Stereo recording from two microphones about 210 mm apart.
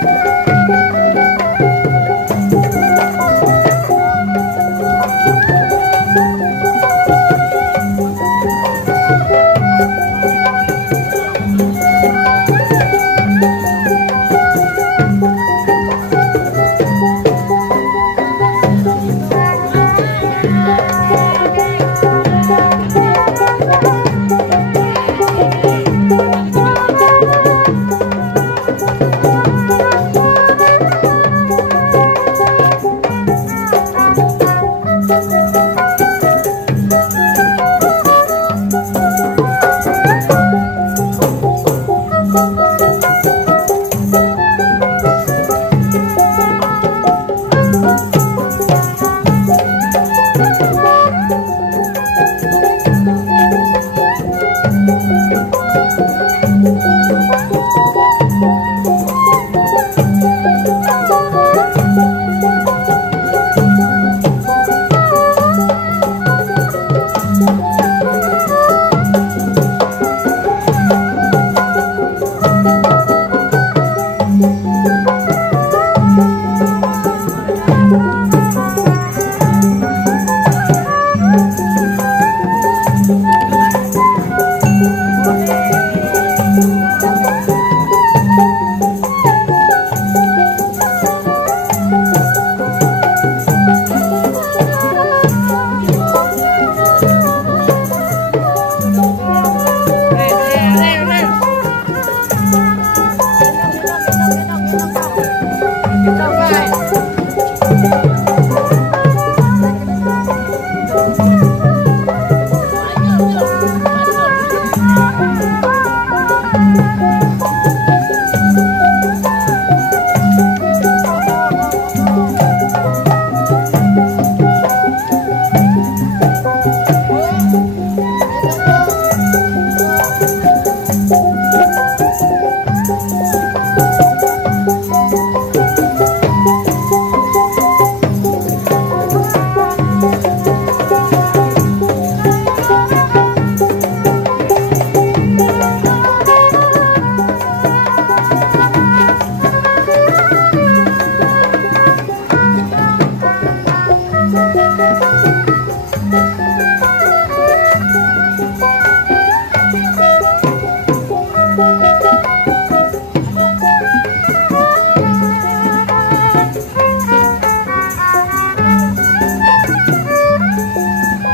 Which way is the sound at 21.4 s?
45° left (ahead or behind).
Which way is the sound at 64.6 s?
25° left (ahead or behind).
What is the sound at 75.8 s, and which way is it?
Music, 15° left (ahead or behind).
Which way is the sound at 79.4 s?
5° left (ahead or behind).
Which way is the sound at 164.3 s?
30° left (ahead or behind).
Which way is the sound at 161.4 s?
30° left (ahead or behind).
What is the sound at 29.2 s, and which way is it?
Music, 40° left (ahead or behind).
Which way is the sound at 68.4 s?
20° left (ahead or behind).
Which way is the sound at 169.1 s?
40° left (ahead or behind).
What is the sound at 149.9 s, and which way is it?
Music, 50° left (ahead or behind).